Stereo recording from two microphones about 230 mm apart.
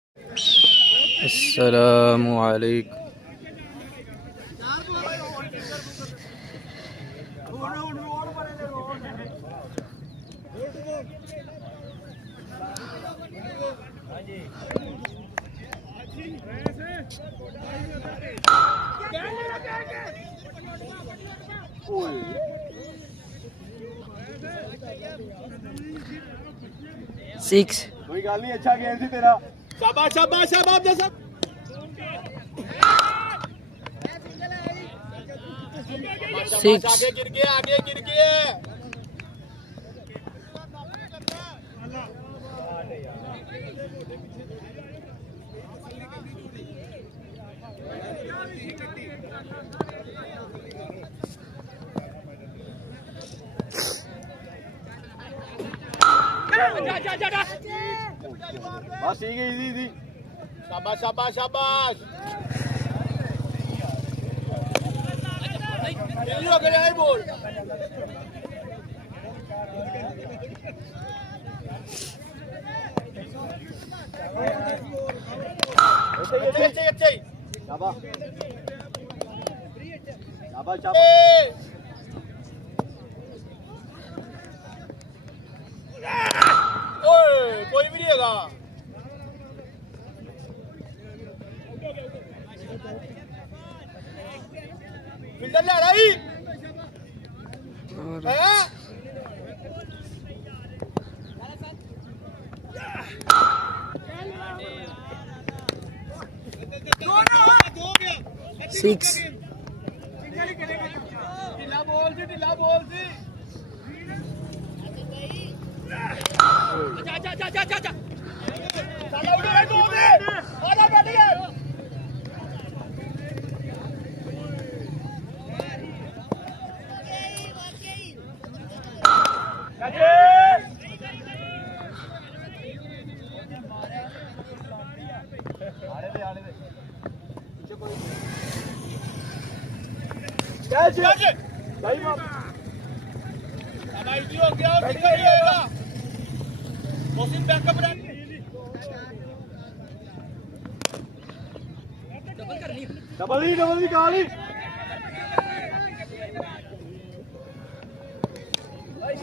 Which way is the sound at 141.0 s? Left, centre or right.
Right.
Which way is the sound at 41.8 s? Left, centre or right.
Left.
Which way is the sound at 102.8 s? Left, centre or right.
Centre.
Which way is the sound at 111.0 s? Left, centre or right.
Left.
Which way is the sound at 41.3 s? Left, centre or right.
Left.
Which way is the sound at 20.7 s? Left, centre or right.
Left.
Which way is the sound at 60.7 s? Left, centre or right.
Left.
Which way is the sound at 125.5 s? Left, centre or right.
Centre.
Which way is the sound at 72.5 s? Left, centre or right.
Left.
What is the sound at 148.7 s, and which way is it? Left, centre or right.
Vehicle, left.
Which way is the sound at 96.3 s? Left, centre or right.
Left.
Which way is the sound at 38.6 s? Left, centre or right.
Centre.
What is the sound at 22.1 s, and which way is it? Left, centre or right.
Speech, centre.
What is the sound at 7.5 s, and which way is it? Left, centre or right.
Vehicle, centre.